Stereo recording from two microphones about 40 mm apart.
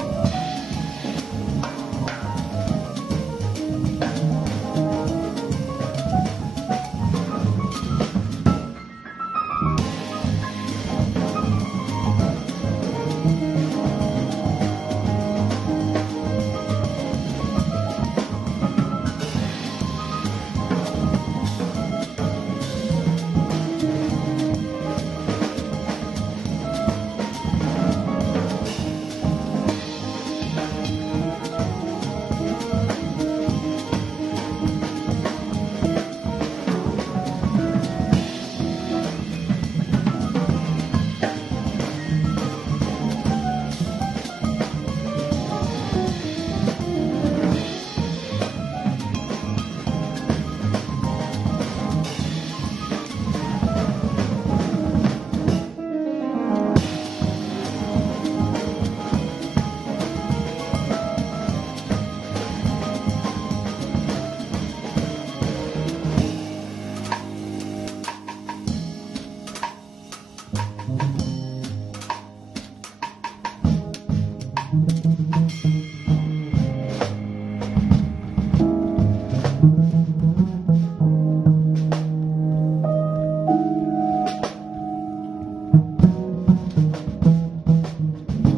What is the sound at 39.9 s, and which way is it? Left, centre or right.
Music, centre.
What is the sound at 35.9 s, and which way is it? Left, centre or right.
Music, centre.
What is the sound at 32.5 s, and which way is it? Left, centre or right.
Music, centre.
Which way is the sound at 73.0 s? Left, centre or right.
Centre.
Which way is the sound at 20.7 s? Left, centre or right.
Centre.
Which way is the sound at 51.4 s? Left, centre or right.
Centre.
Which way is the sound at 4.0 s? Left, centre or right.
Centre.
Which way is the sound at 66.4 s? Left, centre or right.
Centre.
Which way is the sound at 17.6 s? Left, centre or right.
Centre.